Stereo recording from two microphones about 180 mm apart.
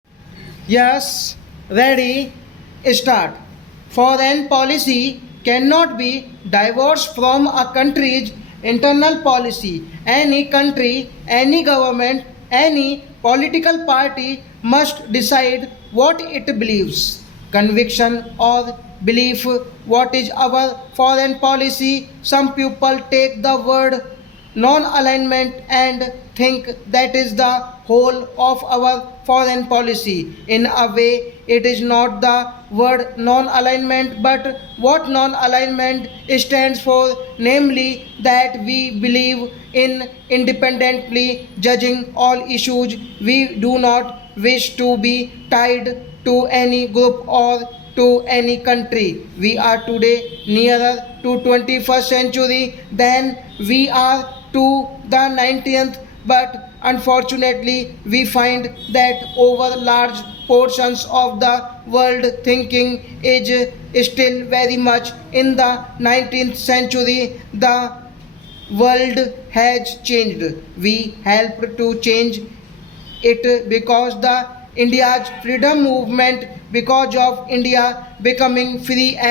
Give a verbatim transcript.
Yes, ready, start. Foreign policy cannot be divorced from a country's internal policy. Any country, any government, any political party must decide what it believes. Conviction or belief. What is our foreign policy? Some people take the word non-alignment and think that is the whole of our foreign policy. In a way, it is not the word non-alignment, but what non-alignment stands for, namely that we believe in independently judging all issues. We do not wish to be tied to any group or to any country. We are today nearer to twenty-first century than we are to the nineteenth, but unfortunately we find that over large portions of the world thinking is still very much in the nineteenth century. The world has changed. We helped to change it because the India's freedom movement, because of India becoming free and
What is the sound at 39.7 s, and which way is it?
Speech, 40° left (ahead or behind).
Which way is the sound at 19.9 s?
40° left (ahead or behind).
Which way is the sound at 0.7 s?
55° left (ahead or behind).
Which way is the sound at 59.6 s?
40° left (ahead or behind).